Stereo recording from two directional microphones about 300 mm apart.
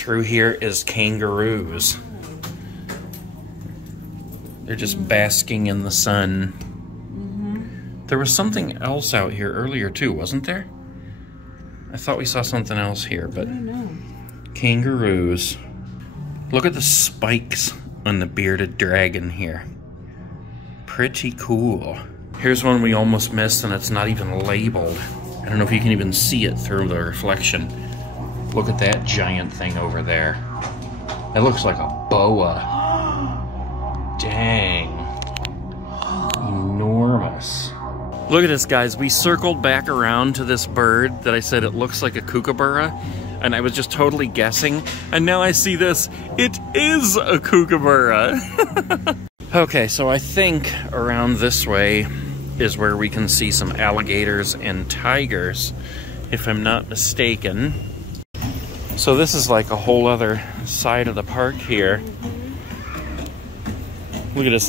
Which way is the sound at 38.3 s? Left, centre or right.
Centre.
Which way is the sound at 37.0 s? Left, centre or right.
Left.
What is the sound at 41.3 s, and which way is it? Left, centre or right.
Speech, centre.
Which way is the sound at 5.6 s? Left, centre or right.
Centre.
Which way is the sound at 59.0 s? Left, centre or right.
Centre.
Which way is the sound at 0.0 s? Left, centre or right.
Centre.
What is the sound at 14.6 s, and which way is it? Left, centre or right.
Speech, left.